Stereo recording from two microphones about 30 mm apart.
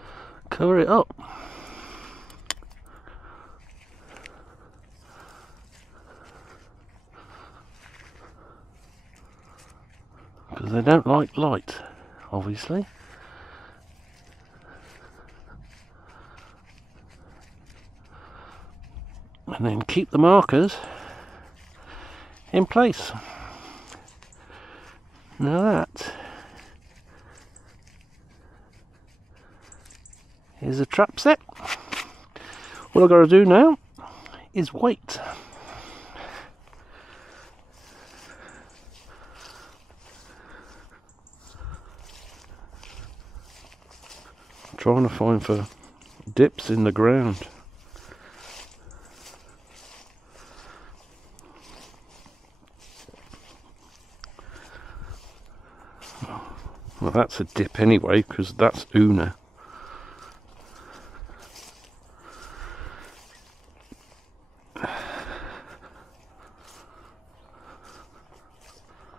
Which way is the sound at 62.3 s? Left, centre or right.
Centre.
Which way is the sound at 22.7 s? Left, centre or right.
Centre.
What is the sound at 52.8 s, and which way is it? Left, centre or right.
Walk, centre.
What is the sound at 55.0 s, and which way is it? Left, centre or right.
Mechanisms, centre.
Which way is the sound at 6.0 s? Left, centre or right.
Centre.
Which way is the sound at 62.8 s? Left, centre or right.
Centre.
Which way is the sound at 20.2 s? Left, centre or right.
Centre.